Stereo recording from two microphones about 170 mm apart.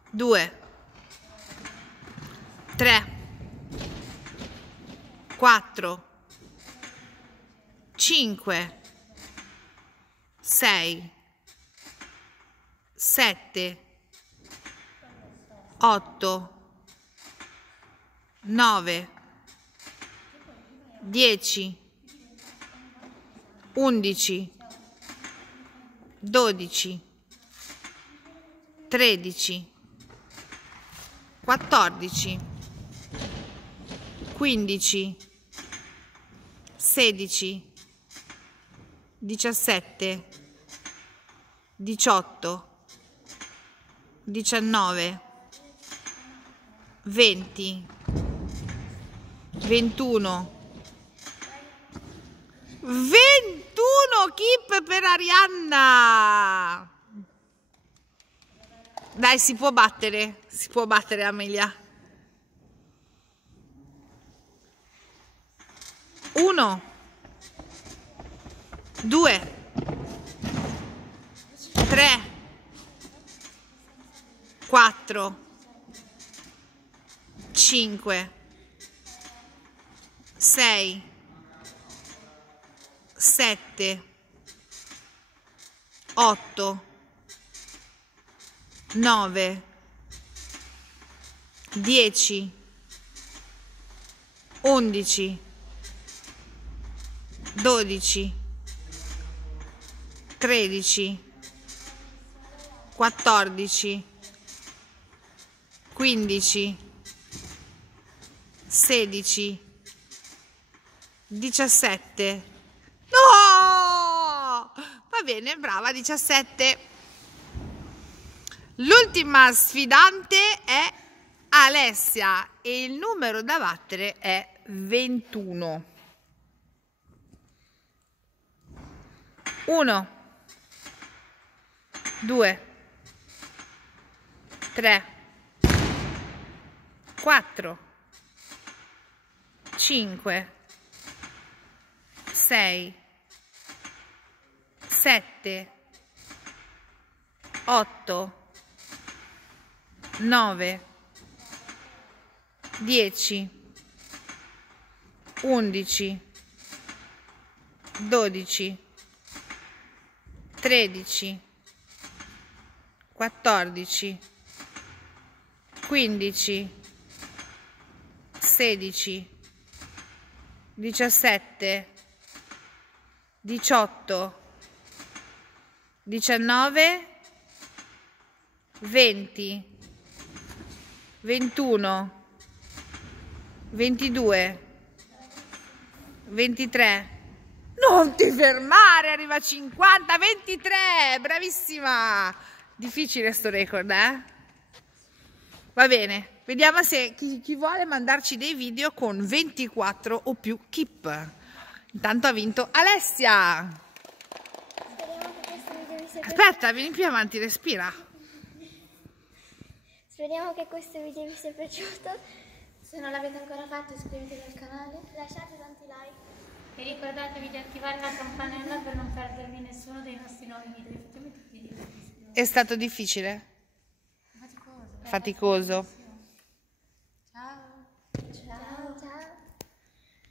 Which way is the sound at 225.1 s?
10° right (ahead or behind).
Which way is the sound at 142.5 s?
10° right (ahead or behind).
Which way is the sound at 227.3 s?
Centre (ahead or behind).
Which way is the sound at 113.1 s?
5° right (ahead or behind).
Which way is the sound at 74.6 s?
5° right (ahead or behind).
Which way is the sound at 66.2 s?
5° right (ahead or behind).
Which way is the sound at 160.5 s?
5° right (ahead or behind).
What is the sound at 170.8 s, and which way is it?
A woman's voice, 5° right (ahead or behind).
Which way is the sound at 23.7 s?
Centre (ahead or behind).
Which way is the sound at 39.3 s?
5° right (ahead or behind).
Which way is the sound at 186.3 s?
5° right (ahead or behind).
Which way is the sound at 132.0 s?
10° right (ahead or behind).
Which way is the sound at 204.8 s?
55° left (ahead or behind).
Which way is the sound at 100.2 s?
5° right (ahead or behind).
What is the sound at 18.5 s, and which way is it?
A woman's voice, centre (ahead or behind).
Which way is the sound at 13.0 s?
Centre (ahead or behind).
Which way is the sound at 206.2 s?
5° right (ahead or behind).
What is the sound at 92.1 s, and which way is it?
A woman's voice, 5° right (ahead or behind).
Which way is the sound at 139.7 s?
10° right (ahead or behind).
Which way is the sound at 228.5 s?
15° right (ahead or behind).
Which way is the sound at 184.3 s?
5° right (ahead or behind).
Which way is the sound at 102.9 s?
5° right (ahead or behind).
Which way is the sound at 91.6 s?
5° right (ahead or behind).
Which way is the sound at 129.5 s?
10° right (ahead or behind).